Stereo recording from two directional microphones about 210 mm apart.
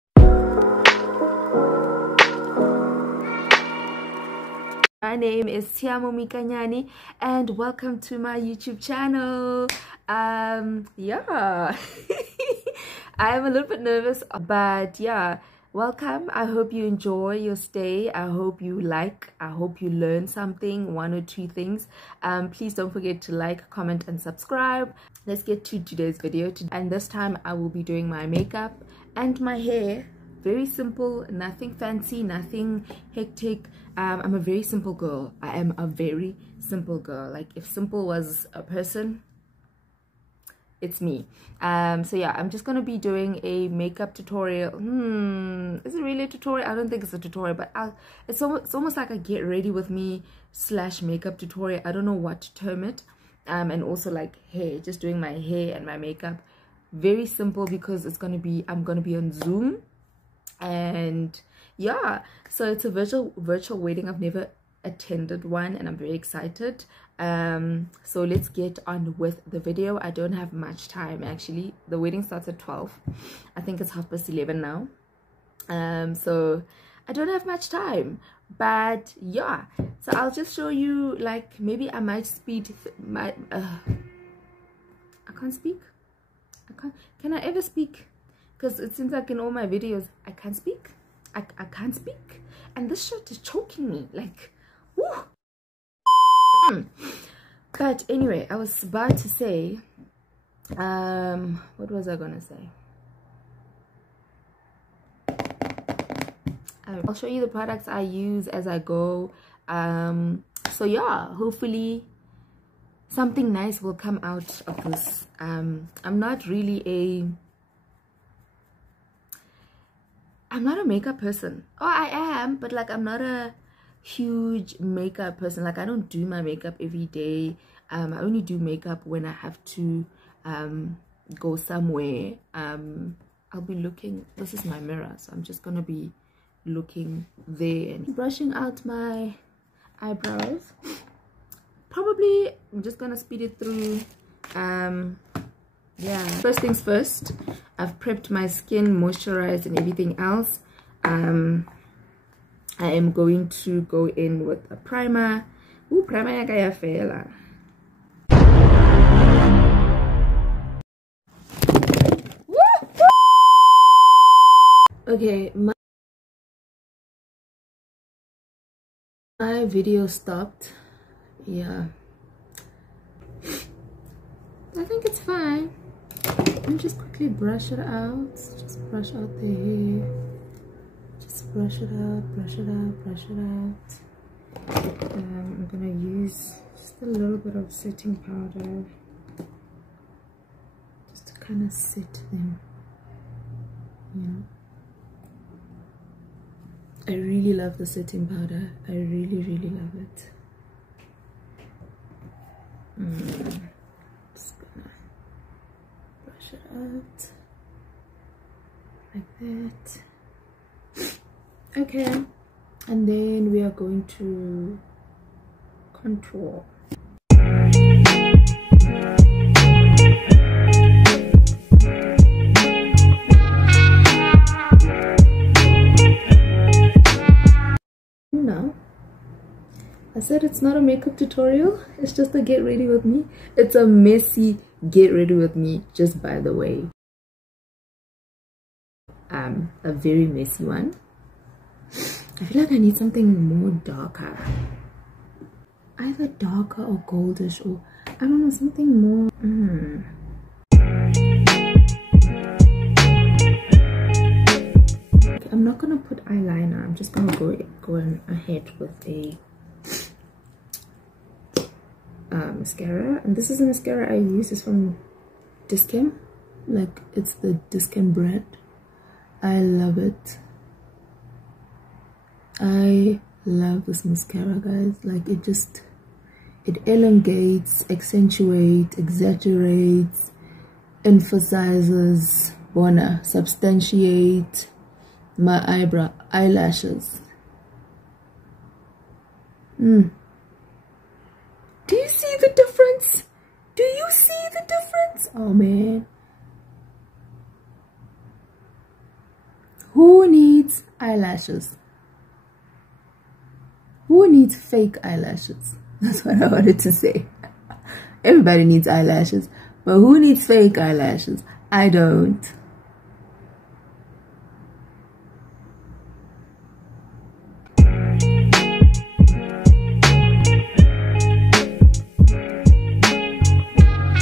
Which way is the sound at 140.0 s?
15° right (ahead or behind).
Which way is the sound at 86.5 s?
5° right (ahead or behind).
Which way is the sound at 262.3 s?
10° right (ahead or behind).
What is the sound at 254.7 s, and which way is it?
Music, centre (ahead or behind).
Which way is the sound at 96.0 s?
Centre (ahead or behind).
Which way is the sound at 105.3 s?
Centre (ahead or behind).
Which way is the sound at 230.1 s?
5° right (ahead or behind).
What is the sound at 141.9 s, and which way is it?
Speech, centre (ahead or behind).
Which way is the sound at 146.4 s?
5° right (ahead or behind).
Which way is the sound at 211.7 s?
10° right (ahead or behind).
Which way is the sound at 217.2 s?
Centre (ahead or behind).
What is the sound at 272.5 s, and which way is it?
Speech, 10° right (ahead or behind).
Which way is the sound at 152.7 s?
5° right (ahead or behind).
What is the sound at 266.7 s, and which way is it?
Speech, 5° right (ahead or behind).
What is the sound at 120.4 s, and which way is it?
A woman's voice, 5° right (ahead or behind).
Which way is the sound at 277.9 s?
15° right (ahead or behind).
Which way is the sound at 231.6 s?
5° right (ahead or behind).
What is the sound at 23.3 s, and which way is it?
Speech, 5° right (ahead or behind).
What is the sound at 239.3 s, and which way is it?
A woman's voice, 10° right (ahead or behind).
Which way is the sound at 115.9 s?
5° right (ahead or behind).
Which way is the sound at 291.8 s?
5° right (ahead or behind).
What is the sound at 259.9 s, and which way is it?
Sneeze, 15° right (ahead or behind).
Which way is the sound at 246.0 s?
15° right (ahead or behind).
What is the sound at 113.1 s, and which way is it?
Speech, 5° right (ahead or behind).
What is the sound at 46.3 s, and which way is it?
Speech, 5° right (ahead or behind).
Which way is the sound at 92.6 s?
5° right (ahead or behind).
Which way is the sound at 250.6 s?
Centre (ahead or behind).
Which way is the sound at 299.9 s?
10° right (ahead or behind).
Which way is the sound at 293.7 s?
10° right (ahead or behind).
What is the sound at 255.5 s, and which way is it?
Speech, 10° right (ahead or behind).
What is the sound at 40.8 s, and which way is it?
Speech, 5° right (ahead or behind).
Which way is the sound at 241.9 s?
15° right (ahead or behind).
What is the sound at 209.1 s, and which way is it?
Speech, 10° right (ahead or behind).